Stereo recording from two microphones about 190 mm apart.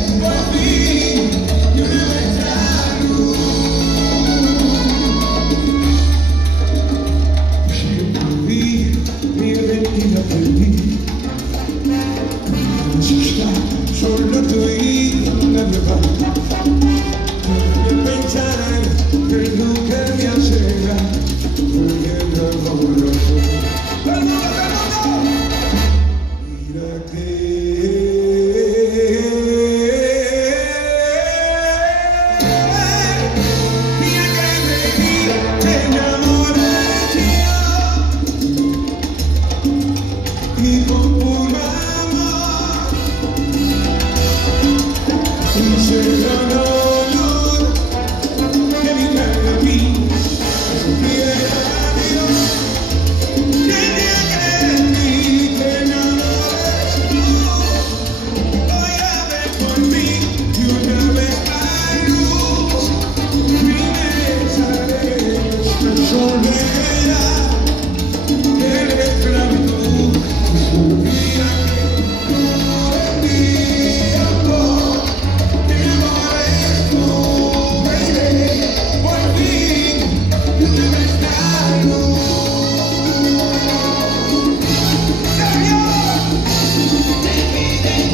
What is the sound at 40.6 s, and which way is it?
Music, 50° left (ahead or behind).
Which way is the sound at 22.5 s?
50° left (ahead or behind).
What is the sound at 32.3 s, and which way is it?
Music, 55° left (ahead or behind).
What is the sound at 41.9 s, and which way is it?
Salsa music, 50° left (ahead or behind).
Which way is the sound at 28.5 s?
50° left (ahead or behind).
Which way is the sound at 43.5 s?
50° left (ahead or behind).